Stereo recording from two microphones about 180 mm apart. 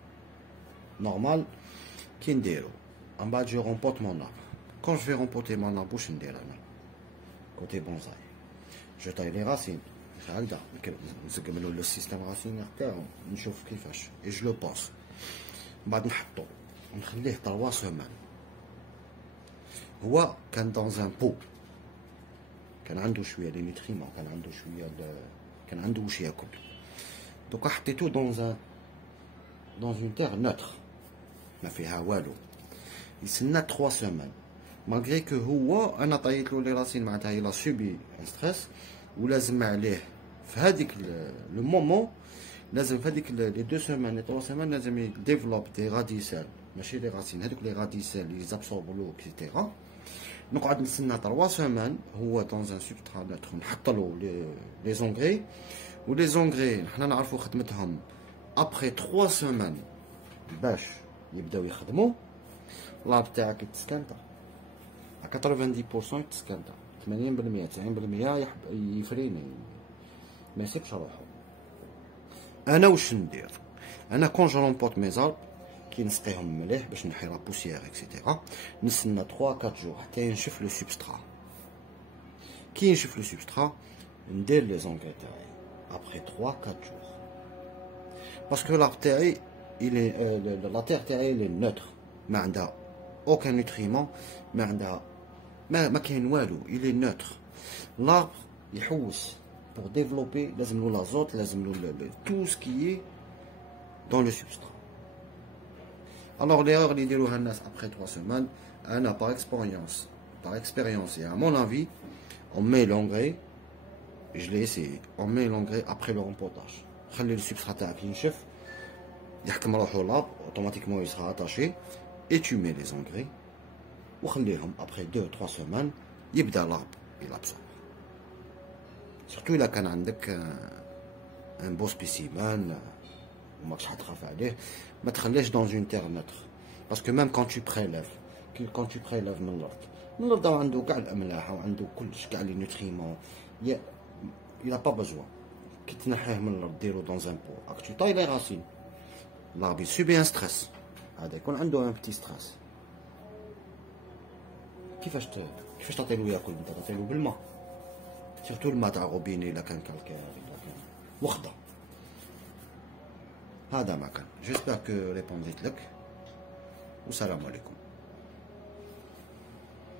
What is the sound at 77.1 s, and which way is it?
Speech, 55° right (ahead or behind).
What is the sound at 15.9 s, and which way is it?
Speech, 55° right (ahead or behind).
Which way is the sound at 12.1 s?
50° right (ahead or behind).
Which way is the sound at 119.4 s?
70° right (ahead or behind).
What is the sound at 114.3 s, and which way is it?
Speech, 50° right (ahead or behind).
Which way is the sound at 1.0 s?
45° right (ahead or behind).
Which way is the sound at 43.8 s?
55° right (ahead or behind).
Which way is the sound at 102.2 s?
75° right (ahead or behind).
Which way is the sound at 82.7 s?
55° right (ahead or behind).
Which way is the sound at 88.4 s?
60° right (ahead or behind).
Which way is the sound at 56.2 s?
70° right (ahead or behind).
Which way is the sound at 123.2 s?
40° right (ahead or behind).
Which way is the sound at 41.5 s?
50° right (ahead or behind).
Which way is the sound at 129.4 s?
55° right (ahead or behind).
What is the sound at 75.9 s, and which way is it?
Speech, 45° right (ahead or behind).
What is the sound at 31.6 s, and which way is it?
Speech, 50° right (ahead or behind).